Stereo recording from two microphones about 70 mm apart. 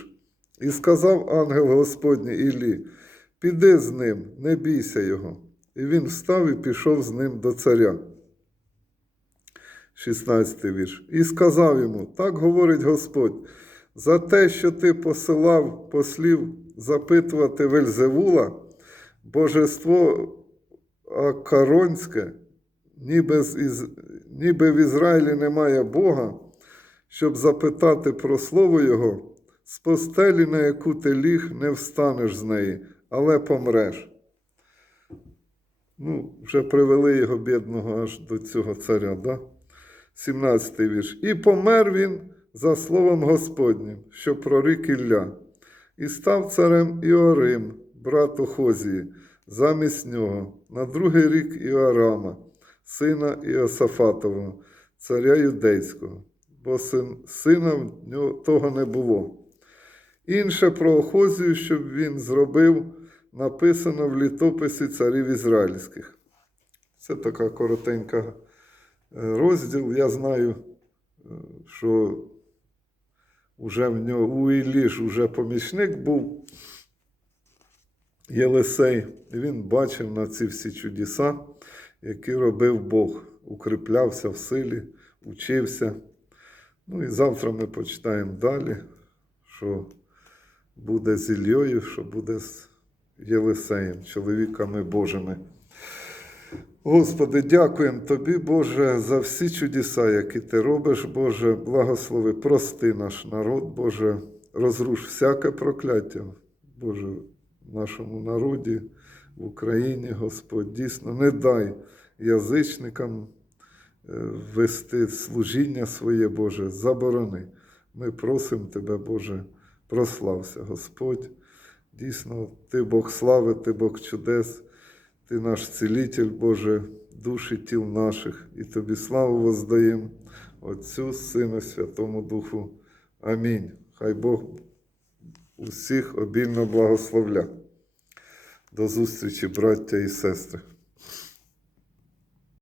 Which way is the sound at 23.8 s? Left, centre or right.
Right.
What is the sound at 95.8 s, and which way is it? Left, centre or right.
Snort, right.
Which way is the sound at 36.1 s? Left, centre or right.
Right.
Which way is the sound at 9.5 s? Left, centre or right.
Right.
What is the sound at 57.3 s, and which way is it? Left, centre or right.
A man's voice, right.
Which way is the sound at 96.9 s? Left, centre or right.
Right.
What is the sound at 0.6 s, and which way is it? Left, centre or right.
Speech, right.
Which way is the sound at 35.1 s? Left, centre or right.
Left.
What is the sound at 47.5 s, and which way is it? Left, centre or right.
Speech, right.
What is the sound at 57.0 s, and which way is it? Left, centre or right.
A man's voice, right.